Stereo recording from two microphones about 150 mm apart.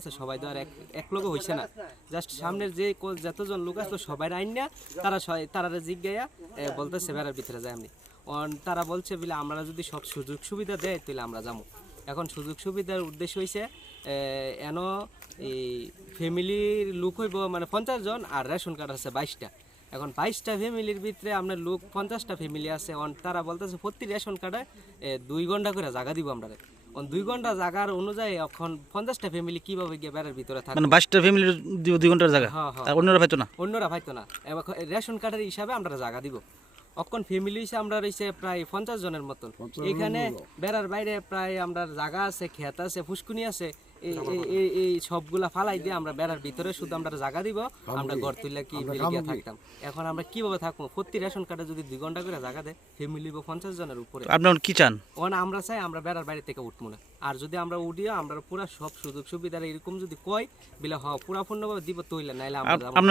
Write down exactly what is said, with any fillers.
সবাই তো আর এক লোক হইছে না, জাস্ট সামনের যে যতজন লোক আসলো সবাই আইন না তারা তারা জিজ্ঞাইয়া বলতেছে বেড়ার ভিতরে যায় আমি তারা বলছে বলে আমরা যদি সব সুযোগ সুবিধা দেয় তাহলে আমরা যাবো। এখন সুযোগ সুবিধার উদ্দেশ্য হয়েছে এন এই ফ্যামিলির লোক হইব মানে পঞ্চাশ জন আর রেশন কার্ড আছে বাইশটা। এখন বাইশটা ফ্যামিলির ভিতরে আপনার লোক পঞ্চাশটা ফ্যামিলি আছে, তারা বলতেছে প্রতি রেশন কার্ডে দুই ঘন্টা করে জায়গা দিব আমরা। দুই ঘন্টা জায়গার অনুযায়ী এখন পঞ্চাশটা ফ্যামিলি কিভাবে গিয়ে বেড়ার ভিতরে থাকে, মানে বাইশটা ফ্যামিলির দুই ঘন্টার জায়গা অন্যরা পাইতো না অন্যরা পাইতো না রেশন কার্ডের হিসাবে আমরা জায়গা দিব। এখন ফ্যামিলি হিসেবে আমরা রয়েছে প্রায় পঞ্চাশ জনের মতন। এখানে বেড়ার বাইরে প্রায় আমরা জায়গা আছে, ক্ষেত আছে, ফুসকুনি আছে, এই সবগুলা ফালাই দিয়ে আমরা বেড়ার ভিতরে শুধু আমরা জায়গা দিব, আমরা ঘর তুললে কি মিলিয়ে থাকতাম। এখন আমরা কিভাবে থাকবো? প্রতি রেশন কার্ডে যদি দুই ঘন্টা করে জায়গা দেয় ফ্যামিলি পঞ্চাশ জনের উপরে। আপনার কি চান? আমরা চাই আমরা বেড়ার বাইরে থেকে উঠবো না, আর যদি আমরা উঠিও আমরা পুরা সব সুযোগ সুবিধা এরকম যদি কয় বিলে হ পুরা পূর্ণভাবে দিব তৈলে নাইলে আমরা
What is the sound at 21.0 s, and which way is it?
A man's voice, centre (ahead or behind).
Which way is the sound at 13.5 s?
Centre (ahead or behind).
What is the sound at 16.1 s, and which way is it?
Speech, centre (ahead or behind).